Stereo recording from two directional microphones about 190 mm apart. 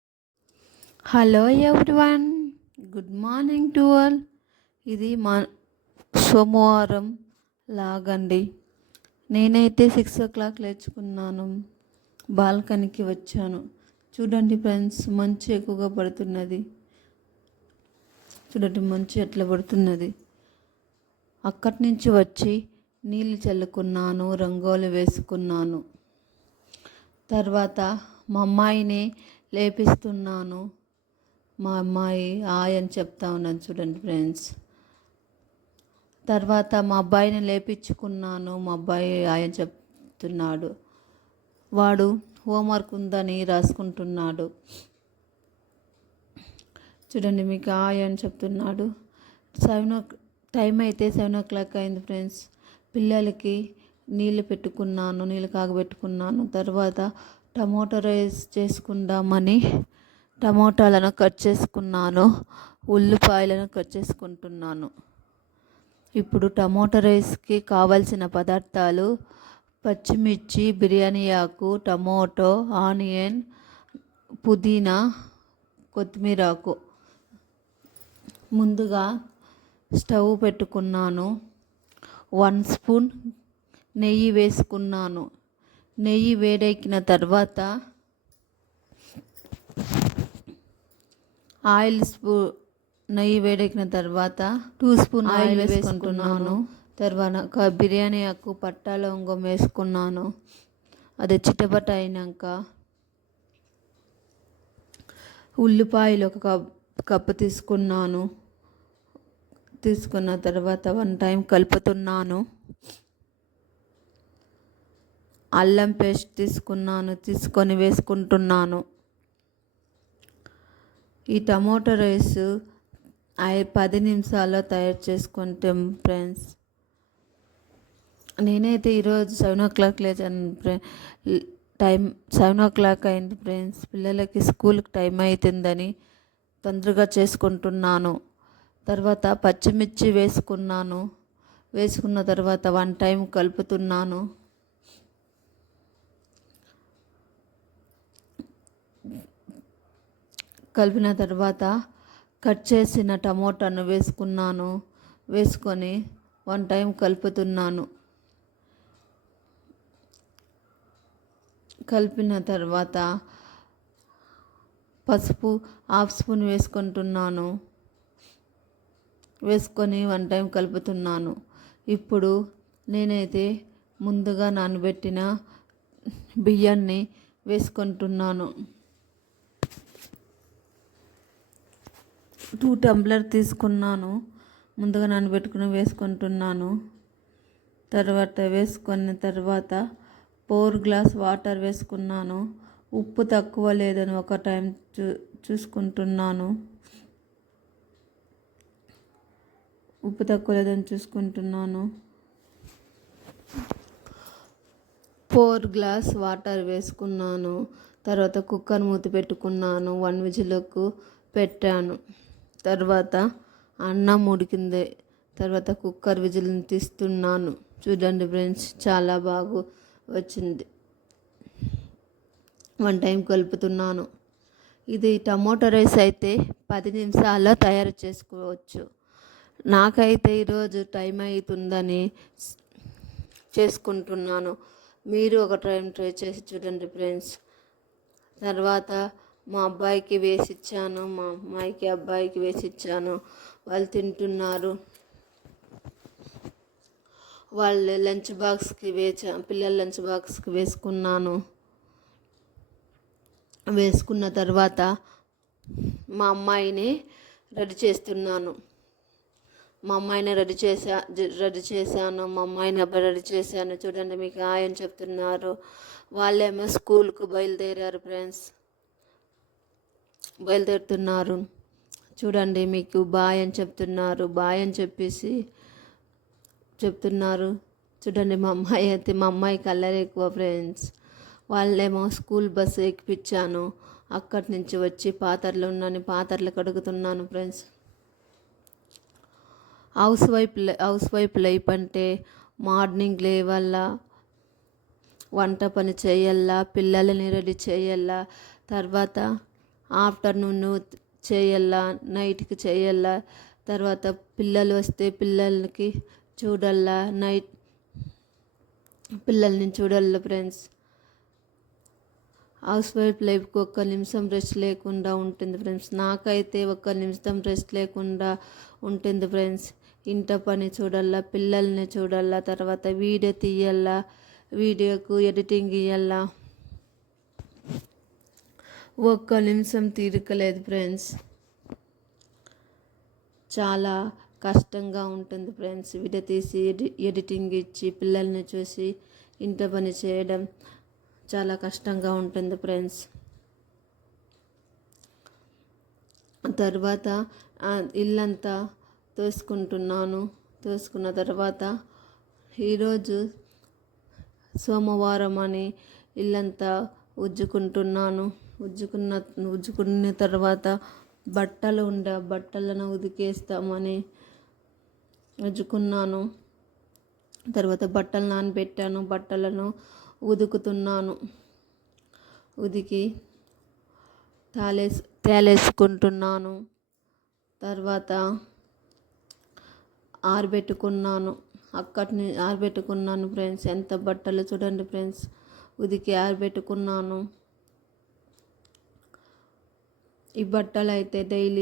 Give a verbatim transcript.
Hello everyone, good morning to all. ఇది మా సోమవారం లాగండి. నేనైతే సిక్స్ ఓ క్లాక్ లేచుకున్నాను, బాల్కనీకి వచ్చాను. చూడండి ఫ్రెండ్స్, మంచు ఎక్కువగా పడుతున్నది. చూడండి మంచు ఎట్లా పడుతున్నది. అక్కడి నుంచి వచ్చి నీళ్ళు చల్లుకున్నాను, రంగోలి వేసుకున్నాను. తర్వాత మా అమ్మాయిని లేపిస్తున్నాను. మా అమ్మాయి ఆయ్ అని చెప్తా ఉన్నాను చూడండి ఫ్రెండ్స్. తర్వాత మా అబ్బాయిని లేపించుకున్నాను. మా అబ్బాయి ఆయ్ అని చెప్తున్నాడు. వాడు హోంవర్క్ ఉందని రాసుకుంటున్నాడు. చూడండి, మీకు ఆయ్ అని చెప్తున్నాడు. సెవెన్ ఓ టైం అయితే సెవెన్ ఓ క్లాక్ అయింది ఫ్రెండ్స్. పిల్లలకి నీళ్ళు పెట్టుకున్నాను, నీళ్ళు కాగబెట్టుకున్నాను. తర్వాత టమోటా రైస్ చేసుకుందామని టమోటాలను కట్ చేసుకున్నాను, ఉల్లిపాయలను కట్ చేసుకుంటున్నాను. ఇప్పుడు టమోటా రైస్కి కావలసిన పదార్థాలు: పచ్చిమిర్చి, బిర్యానీ ఆకు, టమోటో, ఆనియన్, పుదీనా, కొత్తిమీర ఆకు. ముందుగా స్టవ్ పెట్టుకున్నాను. వన్ స్పూన్ నెయ్యి వేసుకున్నాను. నెయ్యి వేడెక్కిన తర్వాత ఆయిల్ స్పూ నెయ్యి వేడెక్కిన తర్వాత టూ స్పూన్ ఆయిల్ వేసుకుంటున్నాను. తర్వాత బిర్యానీ ఆకు, పట్టా, లవంగం వేసుకున్నాను. అది చిటపట అయినాక ఉల్లిపాయలు ఒక కప్ కప్పు తీసుకున్నాను. తీసుకున్న తర్వాత వన్ టైం కలుపుతున్నాను. అల్లం పేస్ట్ తీసుకున్నాను, తీసుకొని వేసుకుంటున్నాను. ఈ టమోటా రైస్ పది నిమిషాల్లో తయారు చేసుకుంటాం ఫ్రెండ్స్. నేనైతే ఈరోజు సెవెన్ ఓ క్లాక్ లేచాను. టైం సెవెన్ ఓ క్లాక్ అయింది ఫ్రెండ్స్. పిల్లలకి స్కూల్కి టైం అవుతుందని తొందరగా చేసుకుంటున్నాను. తర్వాత పచ్చిమిర్చి వేసుకున్నాను. వేసుకున్న తర్వాత వన్ టైం కలుపుతున్నాను. కలిపిన తర్వాత కట్ చేసిన టమోటాను వేసుకున్నాను. వేసుకొని వన్ టైం కలుపుతున్నాను. కలిపిన తర్వాత పసుపు హాఫ్ స్పూన్ వేసుకుంటున్నాను. వేసుకొని వన్ టైం కలుపుతున్నాను. ఇప్పుడు నేనైతే ముందుగా నానబెట్టిన బియ్యాన్ని వేసుకుంటున్నాను. టూ టంబ్లర్ తీసుకున్నాను. ముందుగా నానబెట్టుకుని వేసుకుంటున్నాను. తర్వాత వేసుకున్న తర్వాత ఫోర్ గ్లాస్ వాటర్ వేసుకున్నాను. ఉప్పు తక్కువ లేదని ఒక టైం చూ చూసుకుంటున్నాను. ఉప్పు తక్కువ లేదని చూసుకుంటున్నాను. ఫోర్ గ్లాస్ వాటర్ వేసుకున్నాను. తర్వాత కుక్కర్ మూత పెట్టుకున్నాను. వన్ విజిల్కు పెట్టాను. తర్వాత అన్నం ఉడికింది. తర్వాత కుక్కర్ విజిల్ని తీస్తున్నాను. చూడండి ఫ్రెండ్స్, చాలా బాగా వచ్చింది. వన్ టైం కలుపుతున్నాను. ఇది టమోటా రైస్ అయితే పది నిమిషాల్లో తయారు చేసుకోవచ్చు. నాకైతే ఈరోజు టైం అవుతుందని చేసుకుంటున్నాను. మీరు ఒక టైం ట్రై చేసి చూడండి ఫ్రెండ్స్. తర్వాత మా అబ్బాయికి వేసి ఇచ్చాను. మా అమ్మాయికి అబ్బాయికి వేసి ఇచ్చాను. వాళ్ళు తింటున్నారు. వాళ్ళు లంచ్ బాక్స్కి వేసా పిల్లల లంచ్ బాక్స్కి వేసుకున్నాను. వేసుకున్న తర్వాత మా అమ్మాయిని రెడీ చేస్తున్నాను. మా అమ్మాయిని రెడీ చేసా రెడీ చేశాను మా అమ్మాయిని అబ్బాయి రెడీ చేశాను. చూడండి, మీకు హాయ్ అని చెప్తున్నారు. వాళ్ళేమో స్కూల్కు బయలుదేరారు ఫ్రెండ్స్, బయలుదేరుతున్నారు. చూడండి, మీకు బాయ్ అని చెప్తున్నారు. బాయ్ అని చెప్పేసి చెప్తున్నారు. చూడండి, మా అమ్మాయి అయితే మా అమ్మాయి కలర్ ఎక్కువ ఫ్రెండ్స్. వాళ్ళేమో స్కూల్ బస్సు ఎక్కిపించాను. అక్కడి నుంచి వచ్చి పాత్రలు ఉన్నాను పాత్రలు కడుగుతున్నాను friends. House wife house wife life అంటే మార్నింగ్ లేవల్లా, వంట పని చేయాలా, పిల్లలని రెడీ చేయాలా, తర్వాత ఆఫ్టర్నూన్ చేయాలా, నైట్కి చేయాలా, తర్వాత పిల్లలు వస్తే పిల్లలకి చూడాలా, నైట్ పిల్లల్ని చూడాలా ఫ్రెండ్స్. హౌస్ వైఫ్ లైఫ్కి ఒక్క నిమిషం రెస్ట్ లేకుండా ఉంటుంది ఫ్రెండ్స్. నాకైతే ఒక్క నిమిషం రెస్ట్ లేకుండా ఉంటుంది ఫ్రెండ్స్. ఇంట పని చూడాలా, పిల్లల్ని చూడాలా, తర్వాత వీడియో తీయాలా, వీడియోకు ఎడిటింగ్ ఇవ్వాలా. ఒక్క నిమిషం తీరికలేదు ఫ్రెండ్స్. చాలా కష్టంగా ఉంటుంది ఫ్రెండ్స్. వీడియో తీసి ఎడి ఎడిటింగ్ ఇచ్చి పిల్లల్ని చూసి ఇంట పని చేయడం చాలా కష్టంగా ఉంటుంది ఫ్రెండ్స్. తర్వాత ఇల్లంతా తోసుకుంటున్నాను. తోసుకున్న తర్వాత ఈరోజు సోమవారం అని ఇల్లంతా ఉజ్జుకుంటున్నాను. ఉజ్జుకున్న ఉజ్జుకున్న తర్వాత బట్టలు ఉండే బట్టలను ఉతికేస్తామని ఉజ్జుకున్నాను. తర్వాత బట్టలు నానబెట్టాను. బట్టలను ఉదుకుతున్నాను. ఉదికి తాలేసు తేలేసుకుంటున్నాను. తర్వాత ఆరబెట్టుకున్నాను. అక్కడిని ఆరబెట్టుకున్నాను ఫ్రెండ్స్. ఎంత బట్టలు చూడండి ఫ్రెండ్స్, ఉదికి ఆరబెట్టుకున్నాను. ఈ బట్టలు అయితే డైలీ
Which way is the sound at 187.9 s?
40° right (ahead or behind).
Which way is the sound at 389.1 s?
40° right (ahead or behind).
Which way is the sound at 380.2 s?
40° right (ahead or behind).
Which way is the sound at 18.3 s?
45° right (ahead or behind).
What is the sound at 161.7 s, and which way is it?
Speech, 45° right (ahead or behind).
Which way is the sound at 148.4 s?
40° right (ahead or behind).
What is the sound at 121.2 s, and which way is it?
Speech, 45° right (ahead or behind).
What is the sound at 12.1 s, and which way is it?
Speech, 55° right (ahead or behind).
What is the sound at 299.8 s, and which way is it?
Speech, 50° right (ahead or behind).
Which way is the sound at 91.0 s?
45° right (ahead or behind).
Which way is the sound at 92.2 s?
45° right (ahead or behind).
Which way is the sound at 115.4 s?
50° right (ahead or behind).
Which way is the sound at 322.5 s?
50° right (ahead or behind).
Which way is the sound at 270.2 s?
50° right (ahead or behind).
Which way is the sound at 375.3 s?
55° right (ahead or behind).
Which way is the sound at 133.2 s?
45° right (ahead or behind).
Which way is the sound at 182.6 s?
45° right (ahead or behind).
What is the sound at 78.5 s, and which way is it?
A woman's voice, 35° right (ahead or behind).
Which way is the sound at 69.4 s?
45° right (ahead or behind).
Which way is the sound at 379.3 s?
40° right (ahead or behind).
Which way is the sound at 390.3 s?
40° right (ahead or behind).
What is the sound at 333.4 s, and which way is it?
A woman's voice, 35° right (ahead or behind).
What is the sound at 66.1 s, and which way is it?
A woman's voice, 50° right (ahead or behind).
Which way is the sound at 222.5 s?
40° right (ahead or behind).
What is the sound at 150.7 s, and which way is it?
Speech, 45° right (ahead or behind).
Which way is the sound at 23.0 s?
45° right (ahead or behind).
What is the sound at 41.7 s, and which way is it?
Speech, 50° right (ahead or behind).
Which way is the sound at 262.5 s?
50° right (ahead or behind).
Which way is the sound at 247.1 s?
35° right (ahead or behind).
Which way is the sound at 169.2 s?
45° right (ahead or behind).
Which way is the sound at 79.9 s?
45° right (ahead or behind).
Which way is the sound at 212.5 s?
50° right (ahead or behind).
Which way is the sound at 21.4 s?
45° right (ahead or behind).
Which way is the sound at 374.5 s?
40° right (ahead or behind).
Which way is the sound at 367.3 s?
45° right (ahead or behind).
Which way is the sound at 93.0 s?
50° right (ahead or behind).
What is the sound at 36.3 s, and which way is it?
Speech, 40° right (ahead or behind).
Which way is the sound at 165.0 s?
45° right (ahead or behind).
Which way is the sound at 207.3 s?
35° right (ahead or behind).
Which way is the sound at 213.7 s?
40° right (ahead or behind).